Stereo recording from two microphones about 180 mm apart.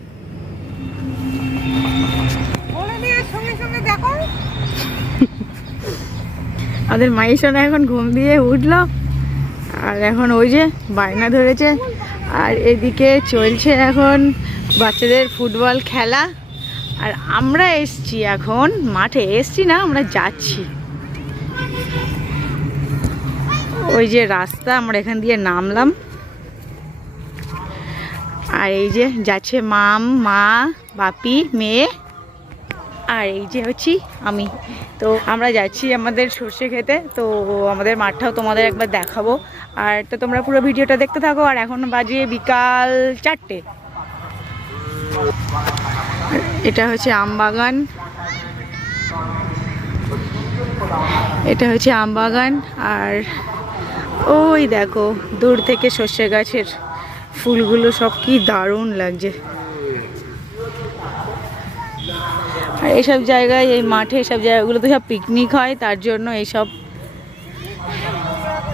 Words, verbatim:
আমাদের মায়ের সোনা এখন ঘুম দিয়ে উঠলো আর এখন ওই যে বায়না ধরেছে আর এদিকে চলছে এখন বাচ্চাদের ফুটবল খেলা আর আমরা এসছি এখন মাঠে এসছি না আমরা যাচ্ছি ওই যে রাস্তা আমরা এখান দিয়ে নামলাম আর এই যে যাচ্ছে মাম মা বাপি মেয়ে আর এই যে হচ্ছি আমি তো আমরা যাচ্ছি আমাদের সর্ষে খেতে তো আমাদের মাঠটাও তোমাদের একবার দেখাবো আর তো তোমরা পুরো ভিডিওটা দেখতে থাকো আর এখন বাজে বিকাল চারটে এটা হচ্ছে আম বাগান এটা হচ্ছে আম বাগান আর ওই দেখো দূর থেকে সর্ষে গাছের ফুলগুলো সব কি দারুণ লাগছে আর এইসব জায়গায় এই মাঠে এইসব জায়গাগুলোতে সব পিকনিক হয় তার জন্য এইসব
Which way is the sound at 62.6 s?
10° left (ahead or behind).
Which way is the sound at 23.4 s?
15° right (ahead or behind).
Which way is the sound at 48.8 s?
55° left (ahead or behind).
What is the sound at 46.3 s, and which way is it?
Speech, 5° left (ahead or behind).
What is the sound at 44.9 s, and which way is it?
Vehicle, 40° right (ahead or behind).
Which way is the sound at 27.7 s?
Centre (ahead or behind).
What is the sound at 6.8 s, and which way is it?
Speech, 5° left (ahead or behind).